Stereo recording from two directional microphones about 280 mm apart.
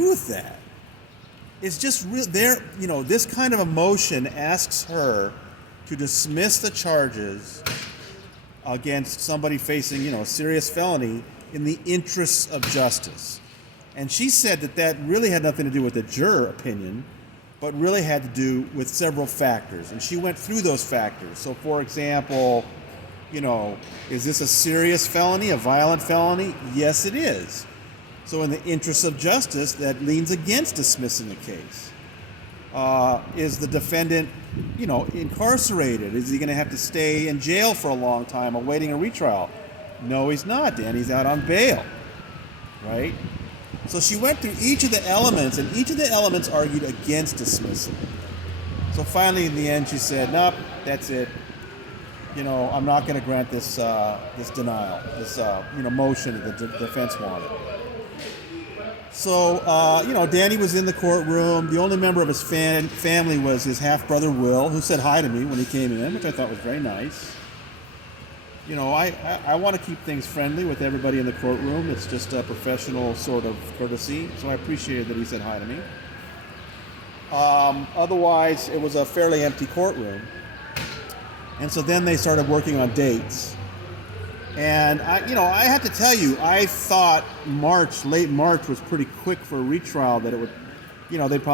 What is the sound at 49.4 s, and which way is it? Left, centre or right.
Speech, left.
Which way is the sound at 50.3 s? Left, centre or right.
Centre.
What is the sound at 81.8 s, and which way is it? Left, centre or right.
Speech, left.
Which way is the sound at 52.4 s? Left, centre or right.
Left.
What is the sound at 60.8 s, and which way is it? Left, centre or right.
Speech, left.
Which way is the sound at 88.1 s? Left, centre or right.
Centre.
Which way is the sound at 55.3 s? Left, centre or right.
Left.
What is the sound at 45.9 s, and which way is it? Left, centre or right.
A man's voice, centre.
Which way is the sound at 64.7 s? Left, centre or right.
Left.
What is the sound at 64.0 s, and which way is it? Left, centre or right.
A man's voice, left.